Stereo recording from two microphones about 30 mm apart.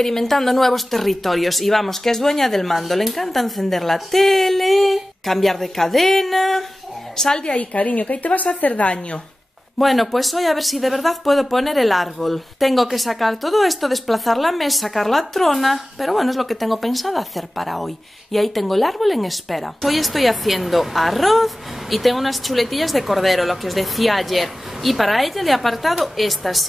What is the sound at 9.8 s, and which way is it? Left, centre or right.
Speech, centre.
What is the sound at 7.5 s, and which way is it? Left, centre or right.
Speech, left.